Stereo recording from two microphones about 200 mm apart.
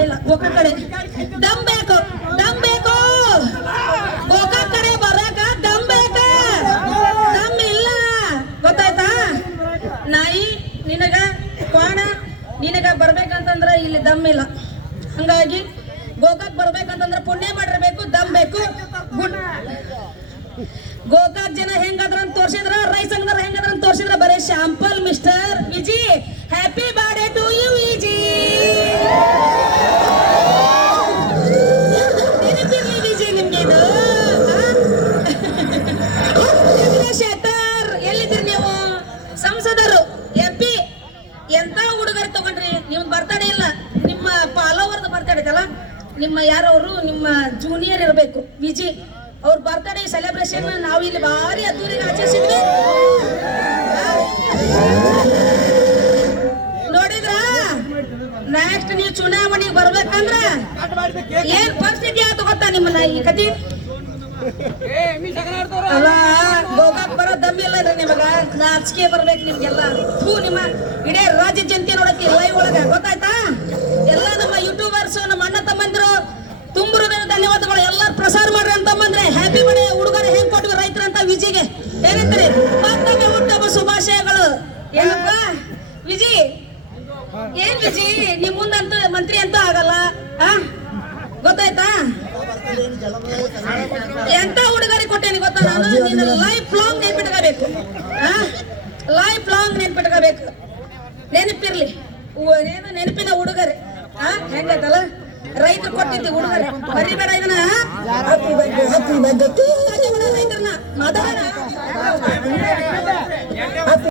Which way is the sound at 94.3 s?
75° right (ahead or behind).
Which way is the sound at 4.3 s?
80° right.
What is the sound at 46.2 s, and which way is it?
A woman's voice, 80° right.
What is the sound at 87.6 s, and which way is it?
A man's voice, 75° right (ahead or behind).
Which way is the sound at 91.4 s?
70° right (ahead or behind).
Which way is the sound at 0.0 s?
80° right.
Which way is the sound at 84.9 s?
70° right (ahead or behind).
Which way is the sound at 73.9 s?
75° right (ahead or behind).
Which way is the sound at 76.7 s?
75° right (ahead or behind).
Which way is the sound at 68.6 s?
75° right (ahead or behind).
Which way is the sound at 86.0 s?
70° right (ahead or behind).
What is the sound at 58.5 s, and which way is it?
A woman's voice, 80° right.